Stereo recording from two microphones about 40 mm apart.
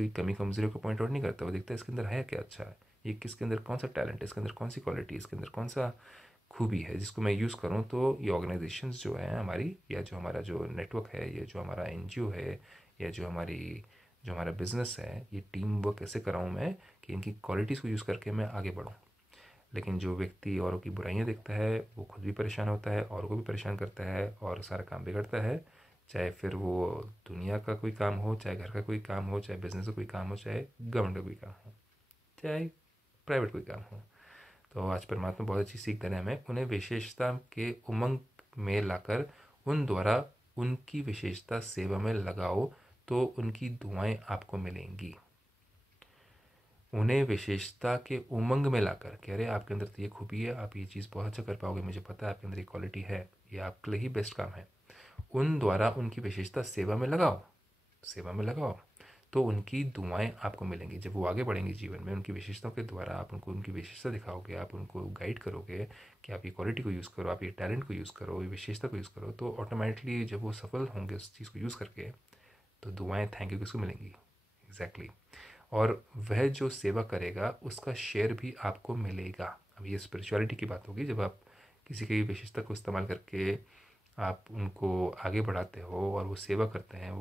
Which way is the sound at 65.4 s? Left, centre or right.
Centre.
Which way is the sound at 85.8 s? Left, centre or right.
Centre.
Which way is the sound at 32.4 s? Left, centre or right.
Centre.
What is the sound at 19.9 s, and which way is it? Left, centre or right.
Speech, centre.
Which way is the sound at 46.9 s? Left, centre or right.
Centre.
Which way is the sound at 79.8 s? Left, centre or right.
Centre.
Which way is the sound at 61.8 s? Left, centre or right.
Centre.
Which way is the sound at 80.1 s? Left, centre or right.
Centre.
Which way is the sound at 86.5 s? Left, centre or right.
Centre.